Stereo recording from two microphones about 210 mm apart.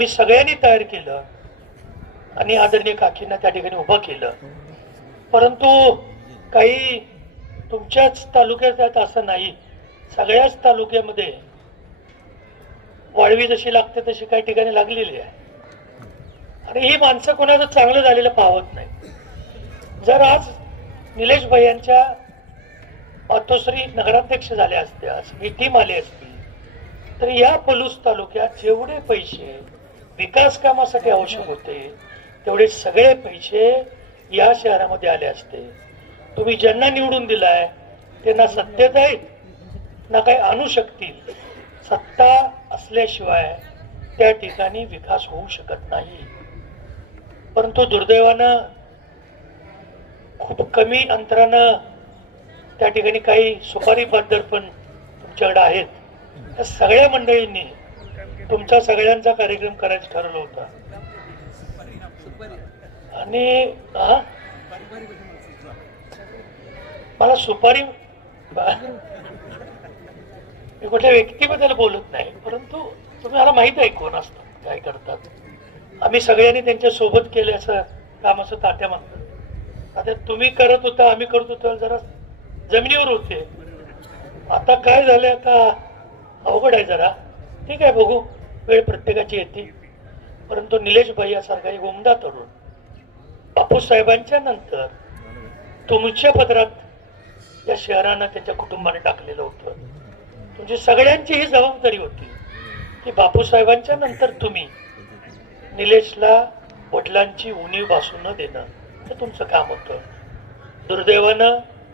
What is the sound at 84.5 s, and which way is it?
A man's voice, 40° right (ahead or behind).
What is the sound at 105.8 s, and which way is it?
Speech, 40° right (ahead or behind).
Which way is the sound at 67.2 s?
40° right (ahead or behind).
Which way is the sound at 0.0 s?
40° right (ahead or behind).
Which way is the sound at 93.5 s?
40° right (ahead or behind).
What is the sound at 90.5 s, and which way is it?
Speech, 40° right (ahead or behind).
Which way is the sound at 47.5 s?
40° right (ahead or behind).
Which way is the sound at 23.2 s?
40° right (ahead or behind).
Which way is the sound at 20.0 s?
40° right (ahead or behind).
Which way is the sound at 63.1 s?
40° right (ahead or behind).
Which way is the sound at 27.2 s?
40° right (ahead or behind).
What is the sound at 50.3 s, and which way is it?
Speech, 40° right (ahead or behind).